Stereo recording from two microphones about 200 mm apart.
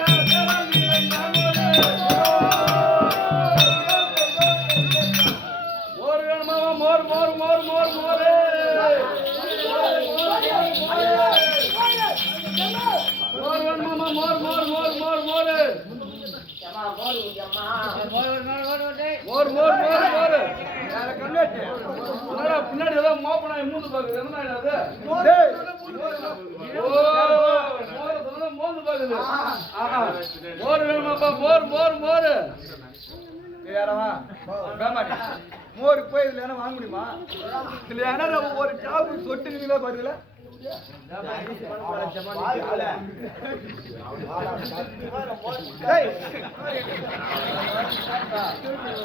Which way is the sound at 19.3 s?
Centre (ahead or behind).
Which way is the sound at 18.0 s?
50° right (ahead or behind).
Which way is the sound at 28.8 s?
Centre (ahead or behind).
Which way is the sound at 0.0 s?
5° right (ahead or behind).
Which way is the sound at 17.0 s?
10° right (ahead or behind).